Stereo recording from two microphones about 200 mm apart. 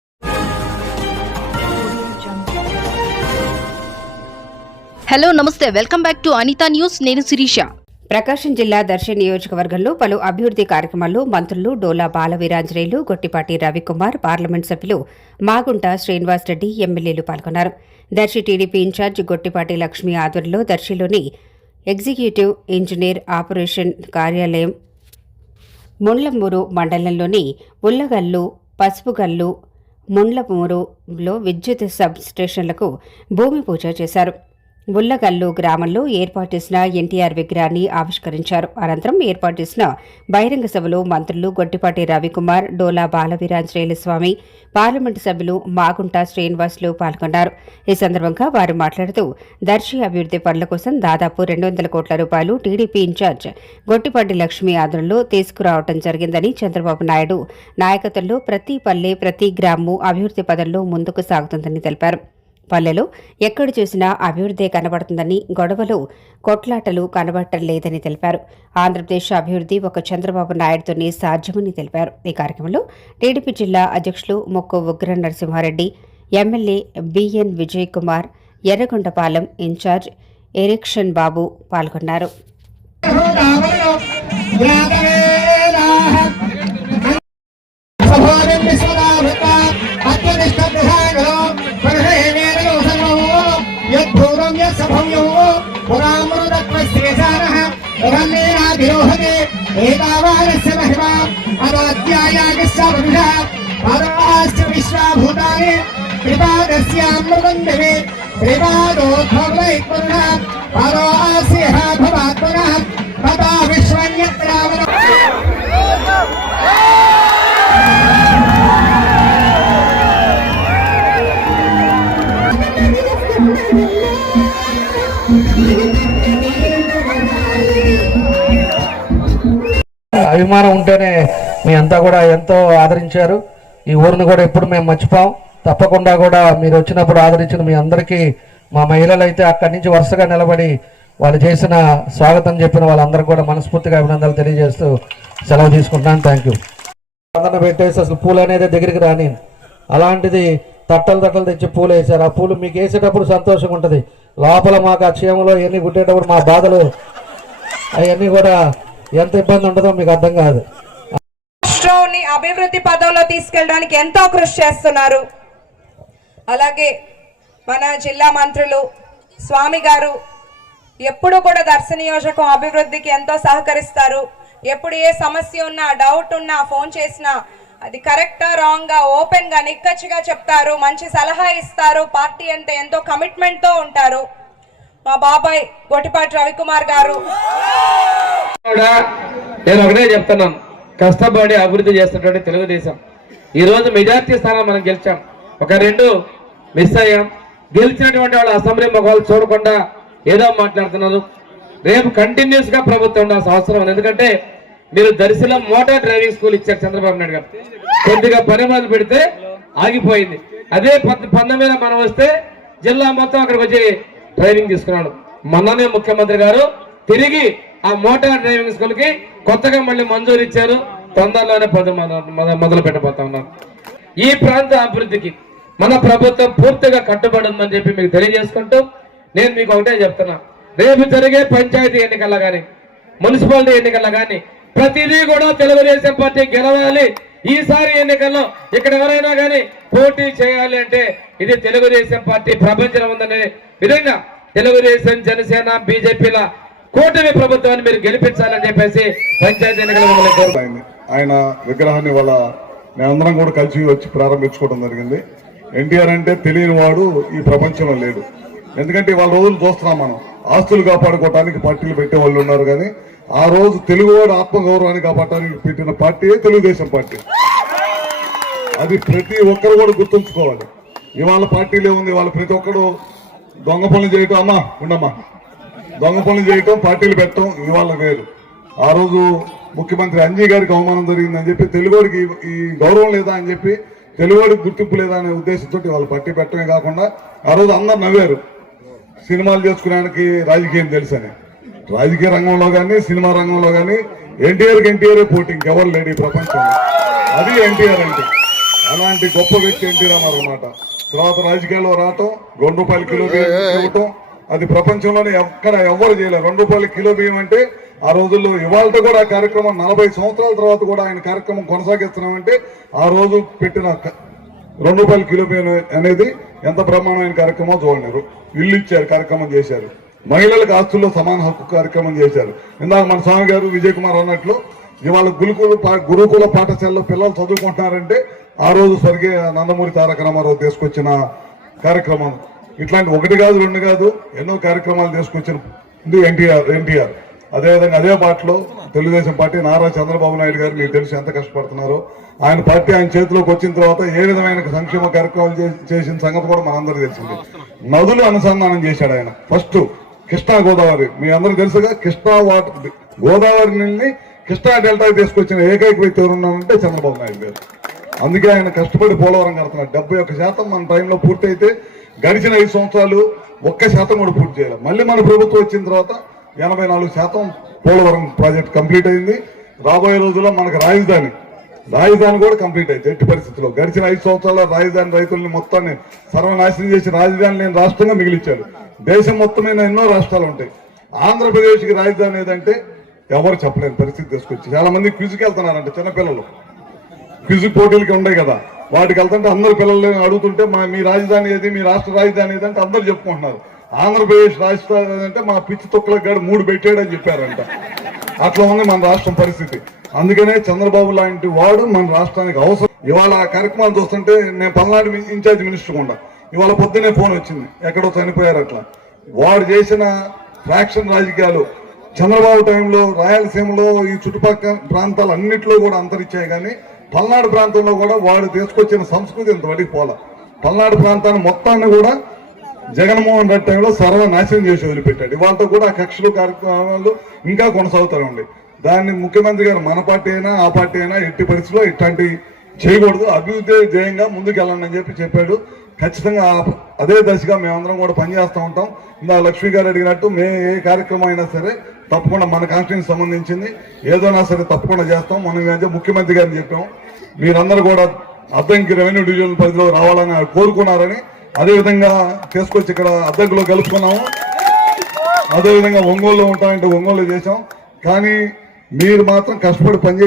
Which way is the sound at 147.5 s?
35° right (ahead or behind).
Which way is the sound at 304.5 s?
50° right (ahead or behind).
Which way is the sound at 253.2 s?
55° right (ahead or behind).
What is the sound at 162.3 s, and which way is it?
Speech, 20° right (ahead or behind).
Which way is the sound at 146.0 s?
5° left (ahead or behind).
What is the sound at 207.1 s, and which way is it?
Speech, 65° right (ahead or behind).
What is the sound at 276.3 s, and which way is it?
A man's voice, 55° right (ahead or behind).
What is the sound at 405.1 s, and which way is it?
A man's voice, 50° right (ahead or behind).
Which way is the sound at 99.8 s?
20° left (ahead or behind).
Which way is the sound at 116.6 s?
20° right (ahead or behind).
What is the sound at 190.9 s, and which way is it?
A man's voice, 65° right (ahead or behind).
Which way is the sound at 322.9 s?
40° right (ahead or behind).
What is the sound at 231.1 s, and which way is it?
A man's voice, 65° right (ahead or behind).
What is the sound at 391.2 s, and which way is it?
A man's voice, 55° right (ahead or behind).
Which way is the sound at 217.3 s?
65° right (ahead or behind).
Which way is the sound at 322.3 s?
55° right (ahead or behind).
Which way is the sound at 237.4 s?
65° right (ahead or behind).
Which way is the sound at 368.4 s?
55° right (ahead or behind).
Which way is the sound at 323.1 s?
55° right (ahead or behind).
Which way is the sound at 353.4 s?
50° right (ahead or behind).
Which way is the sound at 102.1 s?
20° left (ahead or behind).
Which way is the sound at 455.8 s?
55° right (ahead or behind).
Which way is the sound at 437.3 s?
55° right (ahead or behind).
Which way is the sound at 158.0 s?
35° right (ahead or behind).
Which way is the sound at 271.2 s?
45° right (ahead or behind).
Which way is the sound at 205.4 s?
70° right (ahead or behind).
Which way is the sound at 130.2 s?
Centre (ahead or behind).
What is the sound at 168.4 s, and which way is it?
Speech, 20° right (ahead or behind).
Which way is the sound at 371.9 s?
50° right (ahead or behind).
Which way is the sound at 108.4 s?
20° left (ahead or behind).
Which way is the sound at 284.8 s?
55° right (ahead or behind).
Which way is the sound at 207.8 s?
50° right (ahead or behind).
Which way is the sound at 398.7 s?
55° right (ahead or behind).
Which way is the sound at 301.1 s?
55° right (ahead or behind).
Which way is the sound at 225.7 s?
55° right (ahead or behind).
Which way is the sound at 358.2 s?
55° right (ahead or behind).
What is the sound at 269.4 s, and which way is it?
A man's voice, 35° right (ahead or behind).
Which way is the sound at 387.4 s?
55° right (ahead or behind).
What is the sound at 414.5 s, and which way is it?
A man's voice, 55° right (ahead or behind).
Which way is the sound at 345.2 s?
55° right (ahead or behind).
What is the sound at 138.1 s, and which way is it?
A man's voice, 5° left (ahead or behind).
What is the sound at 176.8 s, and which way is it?
A woman's voice, centre (ahead or behind).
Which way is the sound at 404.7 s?
40° right (ahead or behind).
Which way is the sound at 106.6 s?
20° left (ahead or behind).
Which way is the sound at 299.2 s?
60° right (ahead or behind).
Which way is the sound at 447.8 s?
50° right (ahead or behind).